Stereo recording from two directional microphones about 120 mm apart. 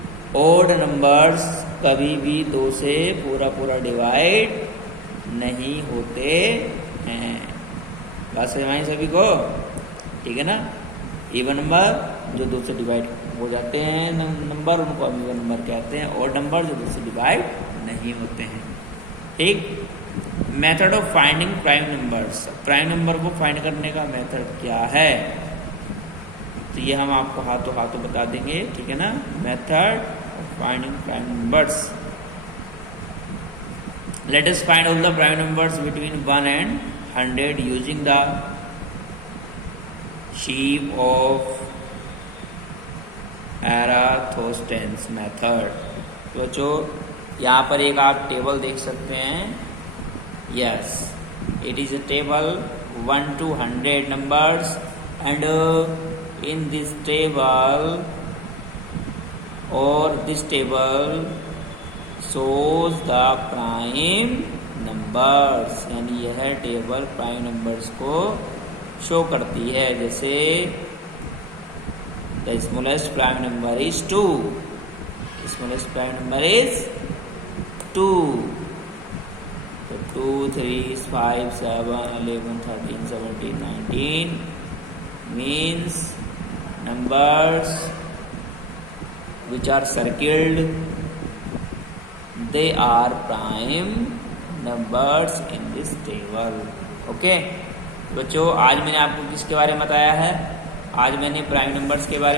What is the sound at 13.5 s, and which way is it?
A man's voice, 60° right (ahead or behind).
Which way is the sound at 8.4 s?
90° right.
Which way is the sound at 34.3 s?
90° right.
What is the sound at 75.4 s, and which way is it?
A man's voice, 55° right (ahead or behind).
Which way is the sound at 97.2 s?
35° right (ahead or behind).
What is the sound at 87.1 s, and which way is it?
A man's voice, 55° right (ahead or behind).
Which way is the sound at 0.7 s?
90° right.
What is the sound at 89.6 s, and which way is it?
A man's voice, 45° right (ahead or behind).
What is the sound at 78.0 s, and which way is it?
Speech, 70° right (ahead or behind).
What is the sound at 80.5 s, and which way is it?
A man's voice, 60° right (ahead or behind).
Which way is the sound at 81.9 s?
55° right (ahead or behind).